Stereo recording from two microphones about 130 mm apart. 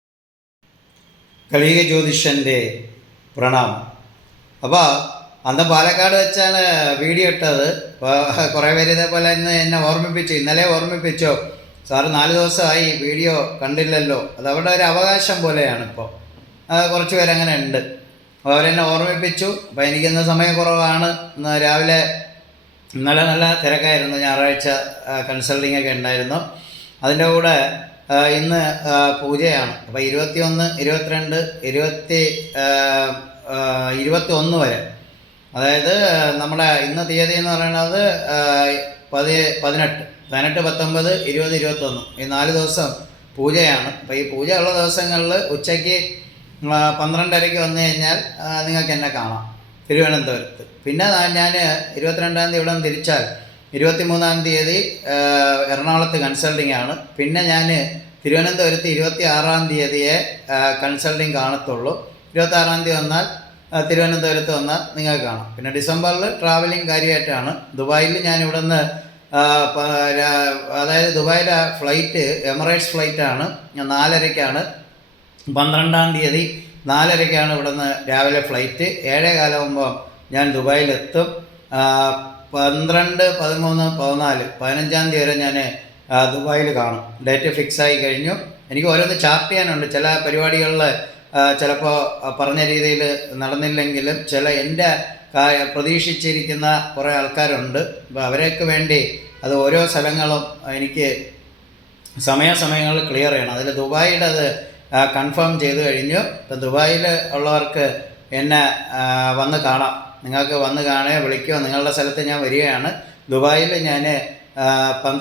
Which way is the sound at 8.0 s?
20° left (ahead or behind).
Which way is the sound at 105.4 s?
25° left (ahead or behind).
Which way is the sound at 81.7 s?
30° left (ahead or behind).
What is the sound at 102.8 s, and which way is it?
A man's voice, 25° left (ahead or behind).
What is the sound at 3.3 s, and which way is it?
A man's voice, 15° left (ahead or behind).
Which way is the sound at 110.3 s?
30° left (ahead or behind).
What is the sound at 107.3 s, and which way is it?
A man's voice, 20° left (ahead or behind).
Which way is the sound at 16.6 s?
20° left (ahead or behind).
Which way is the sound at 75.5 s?
20° left (ahead or behind).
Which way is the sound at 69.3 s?
30° left (ahead or behind).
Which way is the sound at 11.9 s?
25° left (ahead or behind).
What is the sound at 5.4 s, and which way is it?
Speech, 25° left (ahead or behind).